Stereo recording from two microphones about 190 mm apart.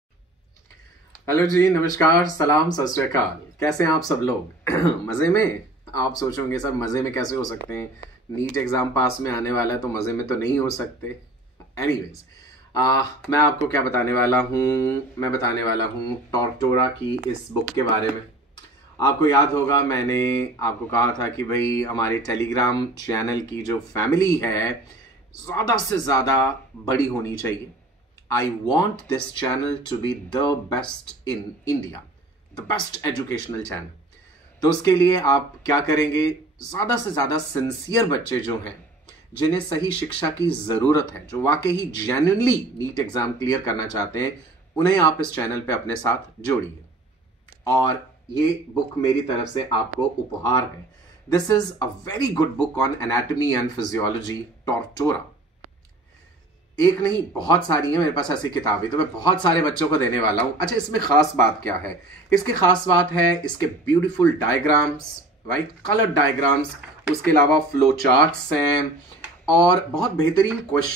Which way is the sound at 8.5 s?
20° left (ahead or behind).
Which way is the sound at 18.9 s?
15° left (ahead or behind).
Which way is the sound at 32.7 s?
15° left (ahead or behind).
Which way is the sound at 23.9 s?
15° left (ahead or behind).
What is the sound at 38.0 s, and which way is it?
Speech, 15° left (ahead or behind).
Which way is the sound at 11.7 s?
20° left (ahead or behind).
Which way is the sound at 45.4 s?
15° left (ahead or behind).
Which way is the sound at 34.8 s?
20° left (ahead or behind).